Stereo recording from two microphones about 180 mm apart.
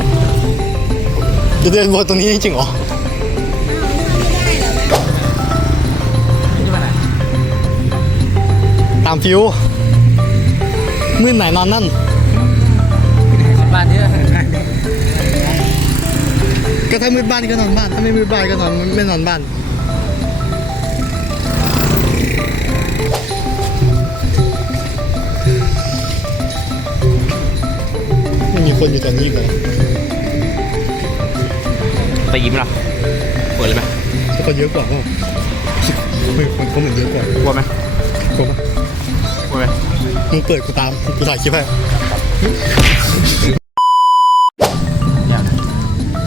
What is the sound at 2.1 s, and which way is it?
Speech, 10° left (ahead or behind).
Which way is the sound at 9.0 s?
25° left (ahead or behind).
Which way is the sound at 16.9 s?
60° left (ahead or behind).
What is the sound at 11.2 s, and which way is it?
Speech, 30° left (ahead or behind).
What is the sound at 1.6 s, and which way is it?
Speech, 25° left (ahead or behind).